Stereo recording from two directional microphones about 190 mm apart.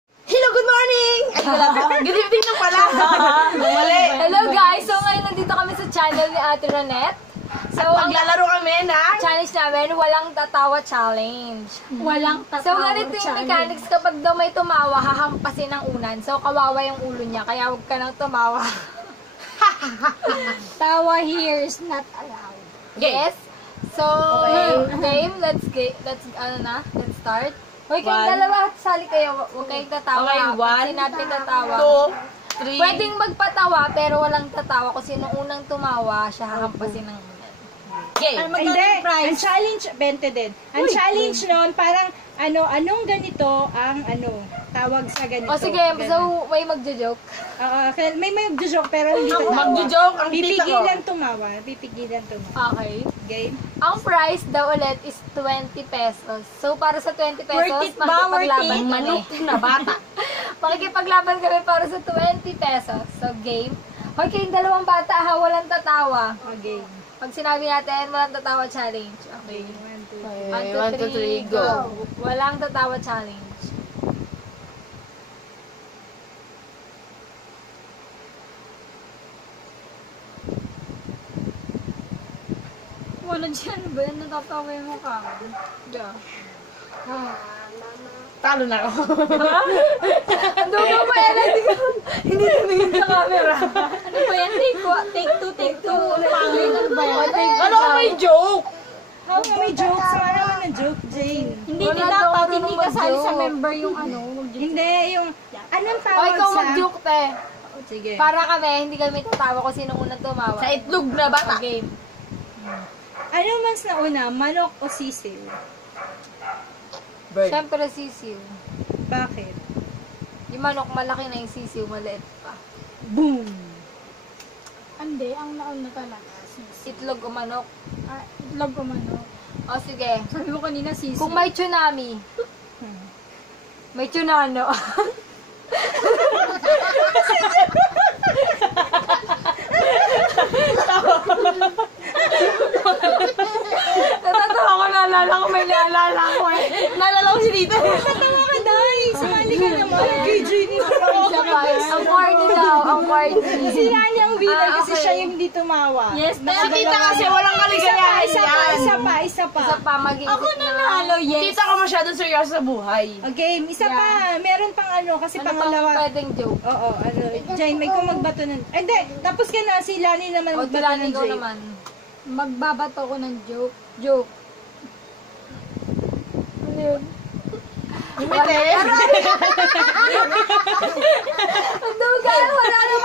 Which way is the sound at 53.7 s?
10° right (ahead or behind).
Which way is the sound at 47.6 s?
50° right (ahead or behind).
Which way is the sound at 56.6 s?
10° right (ahead or behind).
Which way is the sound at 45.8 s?
10° right (ahead or behind).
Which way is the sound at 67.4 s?
10° right (ahead or behind).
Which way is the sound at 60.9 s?
15° right (ahead or behind).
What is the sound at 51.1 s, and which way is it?
Speech, 50° right (ahead or behind).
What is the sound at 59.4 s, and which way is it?
Speech, 20° left (ahead or behind).